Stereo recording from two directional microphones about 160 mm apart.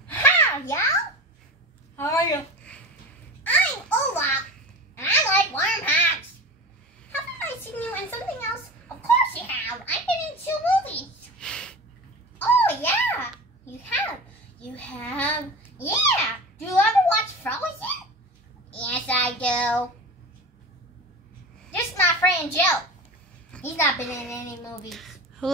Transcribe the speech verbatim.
Hiya. Hiya. I'm Olaf, and I like warm hugs. Haven't I seen you in something else? Of course you have. I've been in two movies. Oh, yeah. You have. You have. Yeah. Do you ever watch Frozen? Yes, I do. Just my friend Joe. He's not been in any movies.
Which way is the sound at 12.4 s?
10° left (ahead or behind).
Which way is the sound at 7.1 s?
10° left (ahead or behind).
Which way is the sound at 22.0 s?
15° left (ahead or behind).